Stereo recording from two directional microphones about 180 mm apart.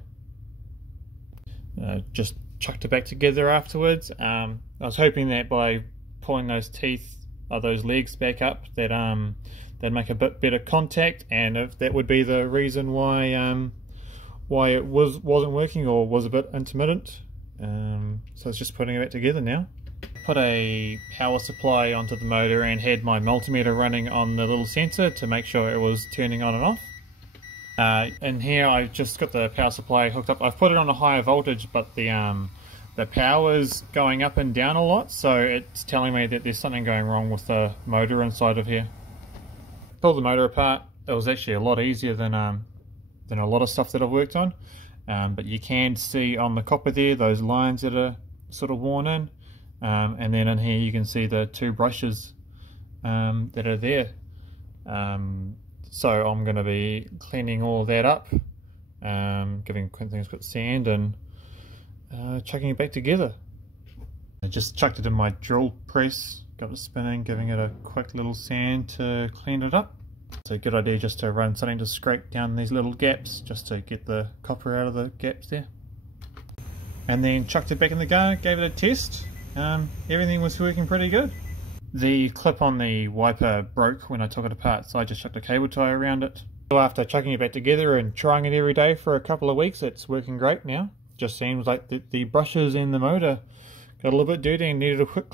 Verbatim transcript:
uh, just chucked it back together afterwards. Um, I was hoping that by pulling those teeth or those legs back up that um, they'd make a bit better contact, and if that would be the reason why um, why it was, wasn't working or was a bit intermittent. Um, so it's just putting it back together now. Put a power supply onto the motor and had my multimeter running on the little sensor to make sure it was turning on and off. Uh, and here I've just got the power supply hooked up. I've put it on a higher voltage, but the um, the power's going up and down a lot, so it's telling me that there's something going wrong with the motor inside of here. Pulled the motor apart. It was actually a lot easier than um, than a lot of stuff that I've worked on. Um, but you can see on the copper there those lines that are sort of worn in, um, and then in here you can see the two brushes um, that are there. Um, so I'm going to be cleaning all that up, um, giving things got sand and uh, chucking it back together. I just chucked it in my drill press, got it spinning, giving it a quick little sand to clean it up. It's a good idea just to run something to scrape down these little gaps, just to get the copper out of the gaps there. And then chucked it back in the gun, gave it a test. Um, everything was working pretty good. The clip on the wiper broke when I took it apart, so I just chucked a cable tie around it. So after chucking it back together and trying it every day for a couple of weeks, it's working great now. Just seems like the, the brushes in the motor got a little bit dirty and needed a quick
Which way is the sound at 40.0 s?
35° right (ahead or behind).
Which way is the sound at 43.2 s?
45° right (ahead or behind).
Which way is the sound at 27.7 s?
40° right (ahead or behind).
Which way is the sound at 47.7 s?
45° right (ahead or behind).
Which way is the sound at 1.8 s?
45° right (ahead or behind).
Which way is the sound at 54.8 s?
35° right (ahead or behind).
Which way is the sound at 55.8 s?
45° right (ahead or behind).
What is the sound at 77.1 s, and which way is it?
Speech, 40° right (ahead or behind).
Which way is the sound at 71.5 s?
50° right (ahead or behind).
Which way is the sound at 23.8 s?
45° right (ahead or behind).